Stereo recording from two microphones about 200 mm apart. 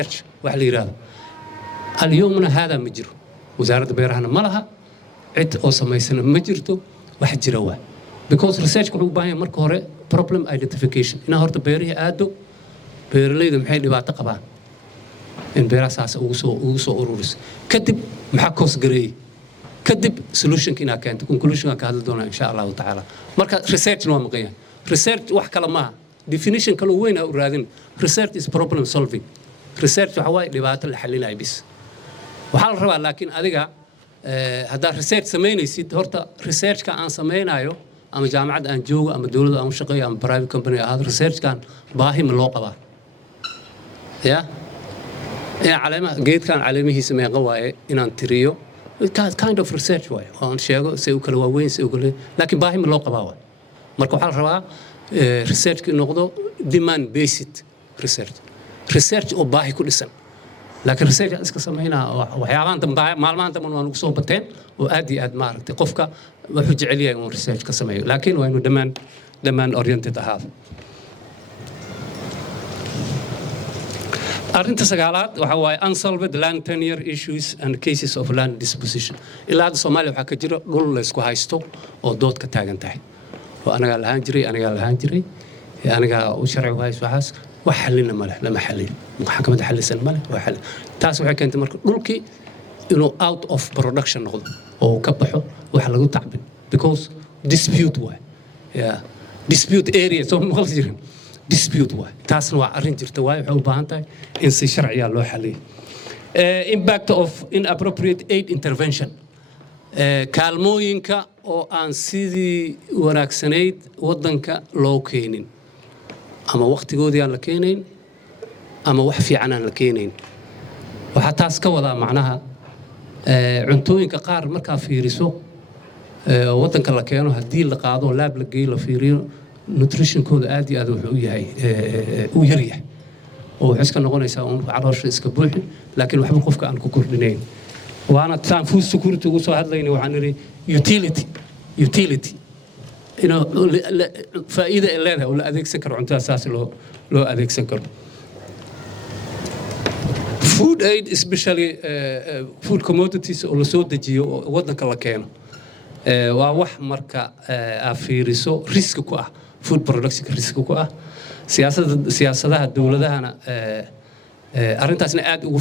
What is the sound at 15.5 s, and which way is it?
A man's voice, 65° left (ahead or behind).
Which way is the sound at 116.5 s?
60° left (ahead or behind).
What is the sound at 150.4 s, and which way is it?
A man's voice, 50° left (ahead or behind).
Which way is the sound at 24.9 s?
60° left (ahead or behind).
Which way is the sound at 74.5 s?
50° left (ahead or behind).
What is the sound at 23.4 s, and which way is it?
A man's voice, 65° left (ahead or behind).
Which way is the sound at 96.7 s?
65° left (ahead or behind).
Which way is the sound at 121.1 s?
55° left (ahead or behind).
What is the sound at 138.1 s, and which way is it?
A man's voice, 50° left (ahead or behind).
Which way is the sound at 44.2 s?
65° left (ahead or behind).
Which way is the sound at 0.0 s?
45° left (ahead or behind).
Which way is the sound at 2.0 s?
60° left (ahead or behind).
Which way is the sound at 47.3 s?
60° left (ahead or behind).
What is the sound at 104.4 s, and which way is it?
A man's voice, 45° left (ahead or behind).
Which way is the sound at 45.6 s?
65° left (ahead or behind).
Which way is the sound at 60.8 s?
75° left (ahead or behind).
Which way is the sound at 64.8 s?
75° left (ahead or behind).